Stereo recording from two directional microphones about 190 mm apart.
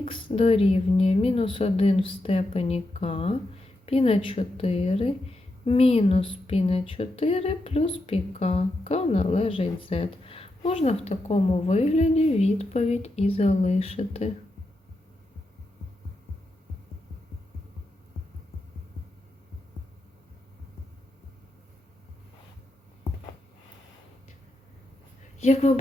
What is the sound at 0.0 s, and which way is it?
A woman's voice, 25° left (ahead or behind).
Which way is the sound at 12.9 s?
35° left (ahead or behind).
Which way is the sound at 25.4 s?
35° left (ahead or behind).